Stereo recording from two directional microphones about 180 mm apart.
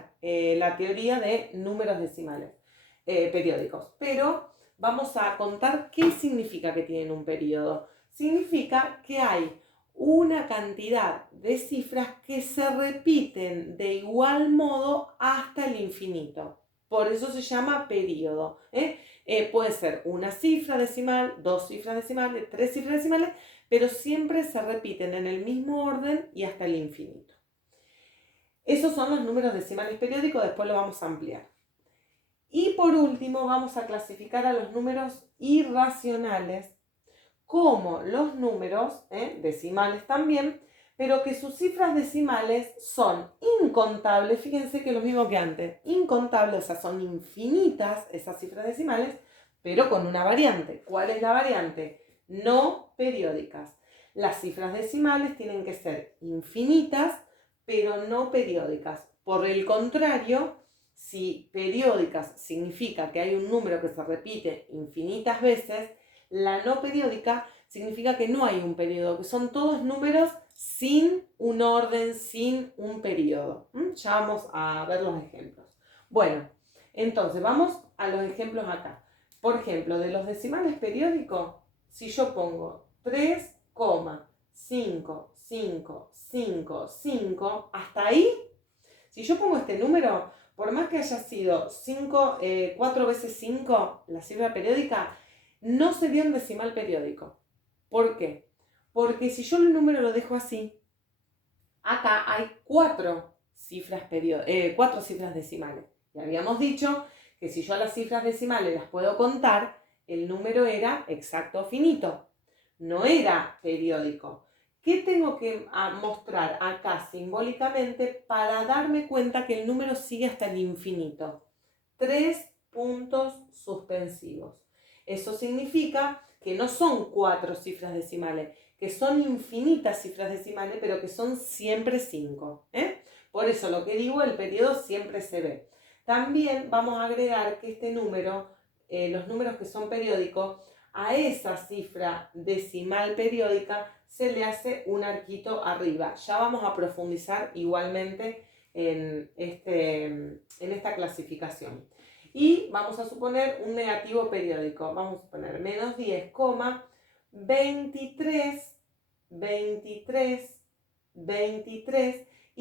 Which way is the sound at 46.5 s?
30° right (ahead or behind).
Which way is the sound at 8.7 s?
30° right (ahead or behind).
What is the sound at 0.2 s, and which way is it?
Speech, 30° right (ahead or behind).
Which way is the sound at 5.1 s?
35° right (ahead or behind).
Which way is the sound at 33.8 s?
15° right (ahead or behind).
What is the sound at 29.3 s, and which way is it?
A woman's voice, 30° right (ahead or behind).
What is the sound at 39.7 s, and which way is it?
Speech, 15° right (ahead or behind).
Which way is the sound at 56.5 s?
30° right (ahead or behind).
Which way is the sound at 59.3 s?
35° right (ahead or behind).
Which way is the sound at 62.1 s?
35° right (ahead or behind).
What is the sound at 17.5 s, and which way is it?
Speech, 35° right (ahead or behind).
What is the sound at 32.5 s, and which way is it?
A woman's voice, 35° right (ahead or behind).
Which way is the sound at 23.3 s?
30° right (ahead or behind).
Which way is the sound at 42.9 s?
30° right (ahead or behind).